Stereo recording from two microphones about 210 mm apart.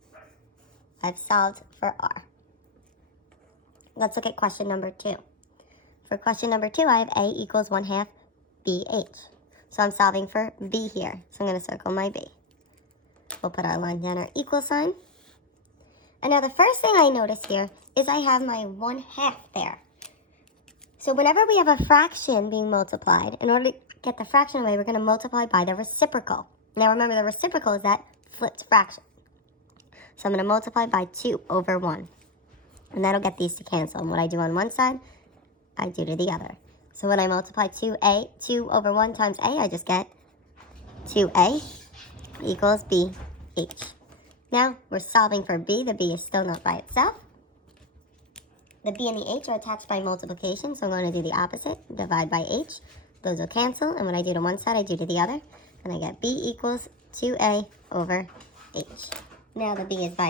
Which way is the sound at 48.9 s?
10° left (ahead or behind).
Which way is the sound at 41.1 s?
5° left (ahead or behind).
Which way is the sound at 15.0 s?
5° left (ahead or behind).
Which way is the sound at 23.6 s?
20° left (ahead or behind).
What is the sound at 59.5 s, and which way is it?
A woman's voice, 40° left (ahead or behind).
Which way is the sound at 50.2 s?
20° left (ahead or behind).